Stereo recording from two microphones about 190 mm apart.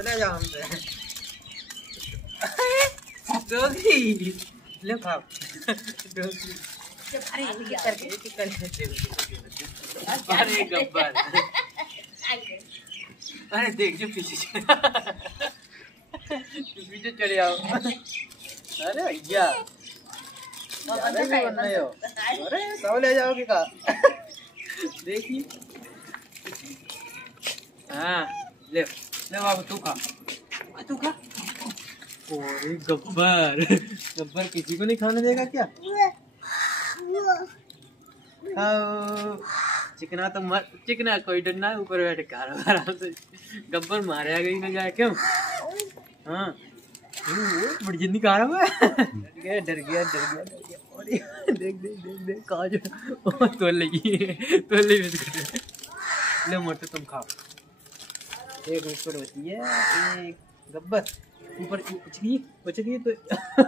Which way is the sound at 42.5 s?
15° right (ahead or behind).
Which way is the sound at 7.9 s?
Centre (ahead or behind).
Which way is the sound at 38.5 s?
20° right (ahead or behind).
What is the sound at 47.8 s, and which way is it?
Speech, 5° right (ahead or behind).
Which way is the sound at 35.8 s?
35° left (ahead or behind).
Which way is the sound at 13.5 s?
10° right (ahead or behind).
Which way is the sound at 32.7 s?
20° left (ahead or behind).